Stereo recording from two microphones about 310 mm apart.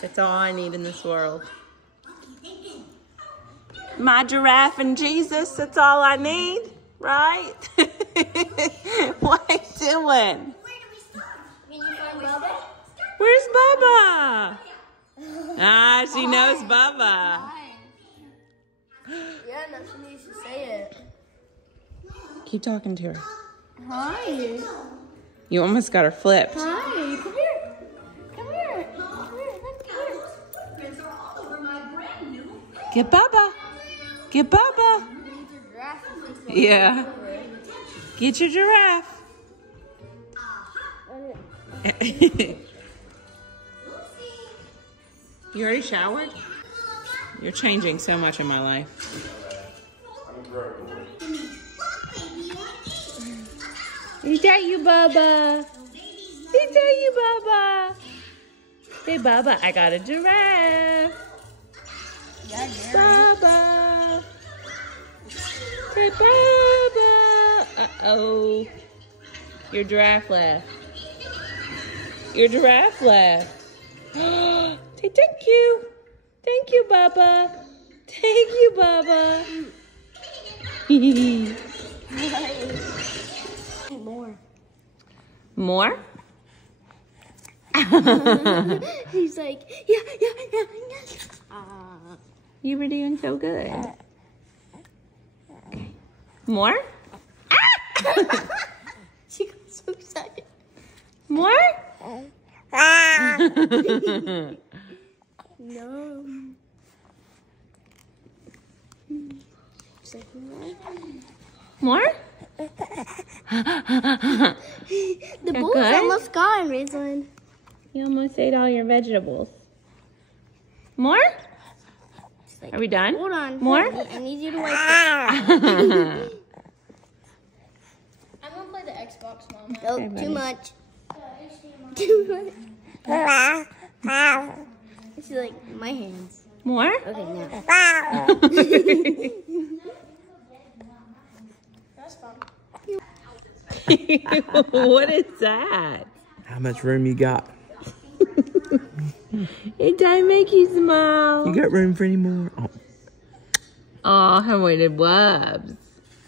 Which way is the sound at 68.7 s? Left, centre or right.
Centre.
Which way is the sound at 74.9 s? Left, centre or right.
Left.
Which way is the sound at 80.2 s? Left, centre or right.
Centre.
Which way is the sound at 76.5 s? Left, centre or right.
Left.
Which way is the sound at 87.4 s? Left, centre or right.
Centre.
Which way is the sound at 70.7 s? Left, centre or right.
Centre.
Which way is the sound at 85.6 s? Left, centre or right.
Centre.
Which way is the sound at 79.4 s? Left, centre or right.
Centre.